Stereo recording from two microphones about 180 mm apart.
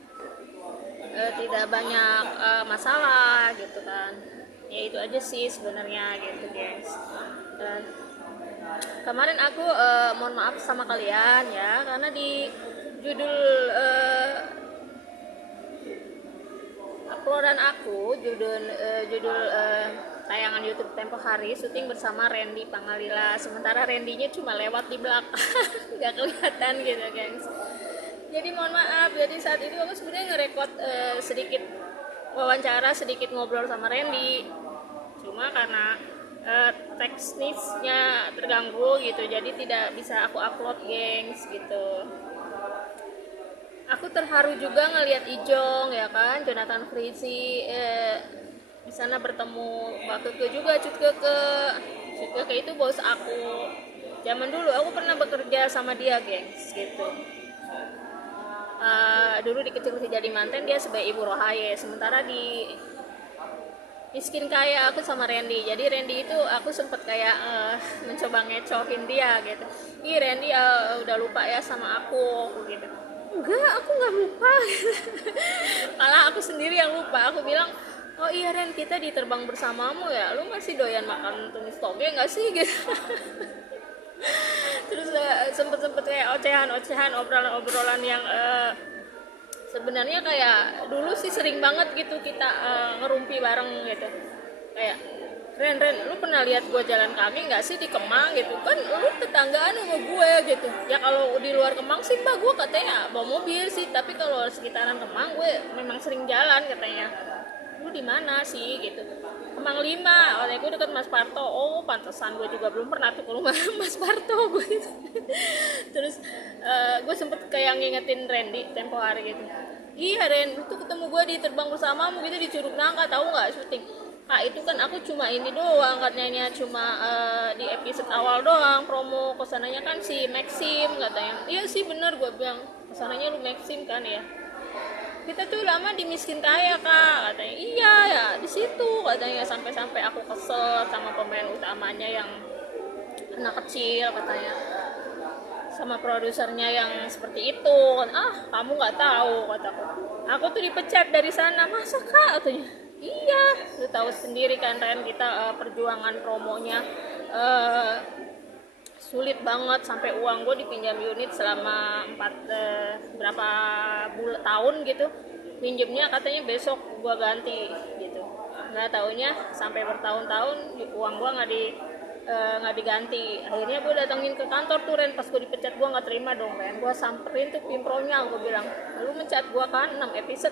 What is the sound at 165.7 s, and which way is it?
A woman's voice, 25° left (ahead or behind).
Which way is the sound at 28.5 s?
25° left (ahead or behind).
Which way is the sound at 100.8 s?
25° left (ahead or behind).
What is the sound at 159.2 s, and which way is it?
A woman's voice, 30° left (ahead or behind).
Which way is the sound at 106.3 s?
25° left (ahead or behind).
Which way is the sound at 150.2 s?
30° left (ahead or behind).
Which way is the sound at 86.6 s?
25° left (ahead or behind).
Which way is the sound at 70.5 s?
25° left (ahead or behind).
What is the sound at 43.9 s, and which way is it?
A woman's voice, 25° left (ahead or behind).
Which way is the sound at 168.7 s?
25° left (ahead or behind).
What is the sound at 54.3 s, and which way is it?
Speech, 25° left (ahead or behind).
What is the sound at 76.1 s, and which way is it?
A woman's voice, 25° left (ahead or behind).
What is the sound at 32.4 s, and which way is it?
A woman's voice, 25° left (ahead or behind).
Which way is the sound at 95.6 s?
25° left (ahead or behind).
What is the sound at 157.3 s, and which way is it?
A woman's voice, 30° left (ahead or behind).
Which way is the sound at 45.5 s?
25° left (ahead or behind).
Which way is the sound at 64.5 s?
25° left (ahead or behind).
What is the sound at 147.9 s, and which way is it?
A woman's voice, 30° left (ahead or behind).